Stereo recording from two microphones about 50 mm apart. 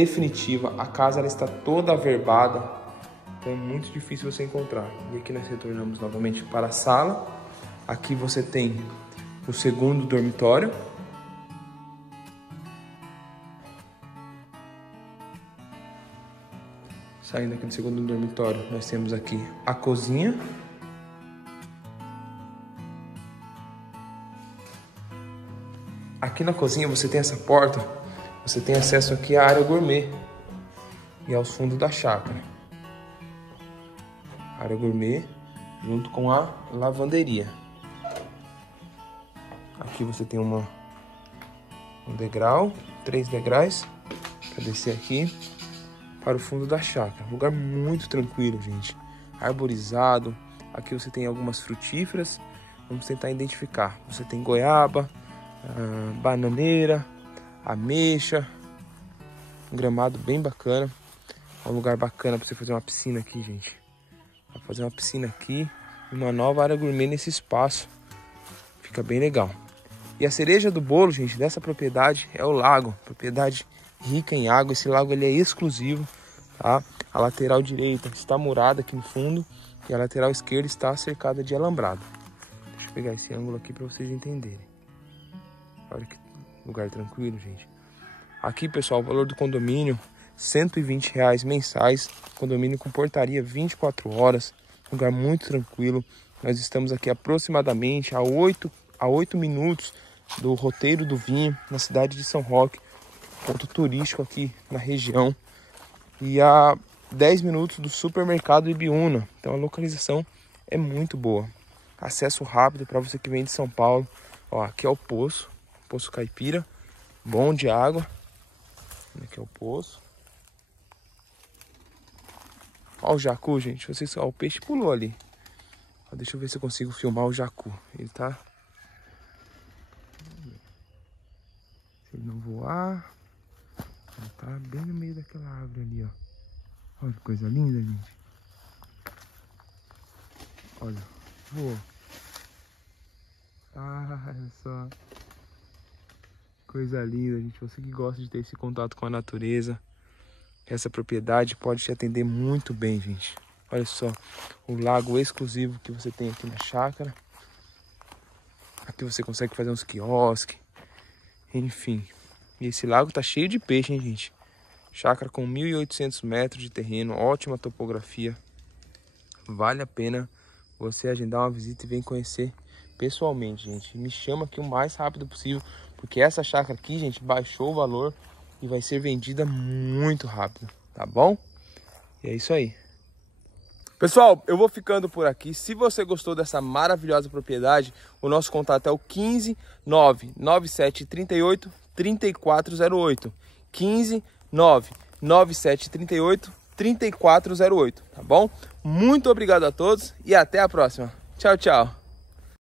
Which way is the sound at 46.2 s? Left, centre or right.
Right.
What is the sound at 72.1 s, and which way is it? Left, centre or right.
Speech, right.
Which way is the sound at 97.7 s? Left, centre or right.
Right.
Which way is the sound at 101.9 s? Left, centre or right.
Right.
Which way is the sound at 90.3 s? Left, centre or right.
Right.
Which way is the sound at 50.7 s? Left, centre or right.
Right.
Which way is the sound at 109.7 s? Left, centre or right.
Right.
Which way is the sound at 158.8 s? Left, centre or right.
Right.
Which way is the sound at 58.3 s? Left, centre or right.
Right.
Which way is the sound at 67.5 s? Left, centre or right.
Centre.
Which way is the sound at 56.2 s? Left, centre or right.
Right.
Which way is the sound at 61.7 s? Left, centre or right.
Right.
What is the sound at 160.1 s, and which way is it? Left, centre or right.
Speech, right.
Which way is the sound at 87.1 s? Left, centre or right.
Right.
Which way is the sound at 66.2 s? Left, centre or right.
Centre.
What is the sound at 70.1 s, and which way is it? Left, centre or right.
Speech, right.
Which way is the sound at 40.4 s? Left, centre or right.
Centre.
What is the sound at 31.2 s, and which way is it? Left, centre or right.
Speech, right.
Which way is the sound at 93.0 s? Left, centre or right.
Right.